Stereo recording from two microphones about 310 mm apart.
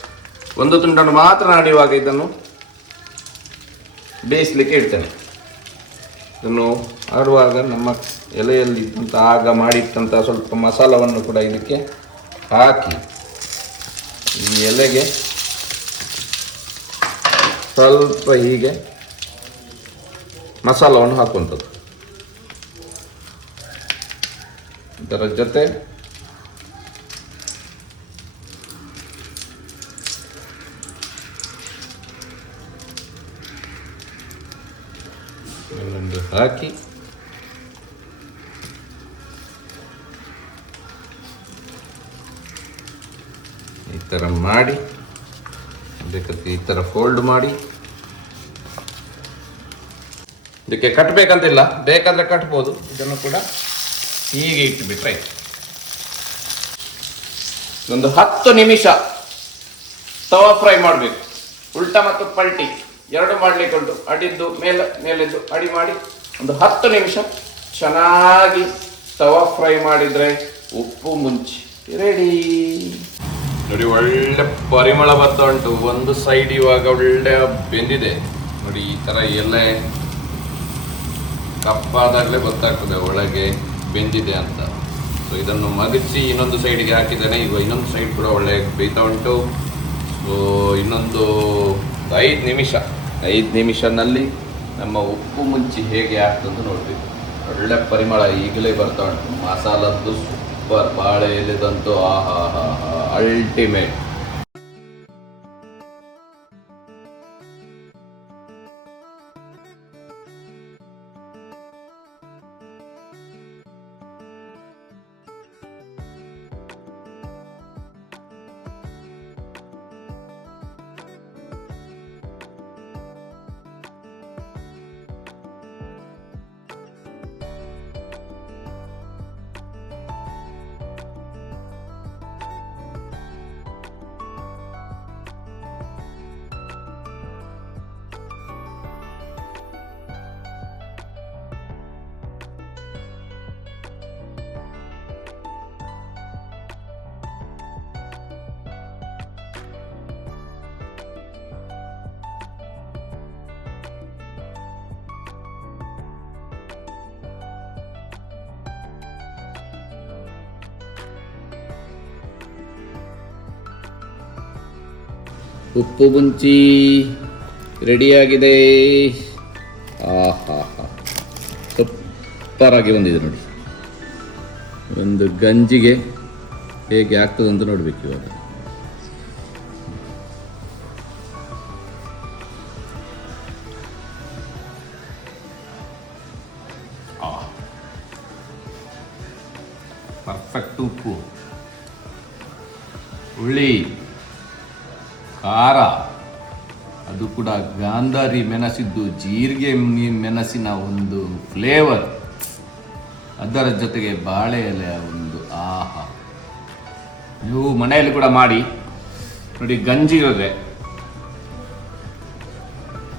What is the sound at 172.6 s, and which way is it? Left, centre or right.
Speech, left.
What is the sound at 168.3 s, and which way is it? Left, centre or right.
Mantra, centre.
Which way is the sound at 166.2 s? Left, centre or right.
Centre.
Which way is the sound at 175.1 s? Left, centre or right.
Left.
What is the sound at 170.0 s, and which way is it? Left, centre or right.
Speech, left.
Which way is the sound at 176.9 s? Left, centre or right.
Left.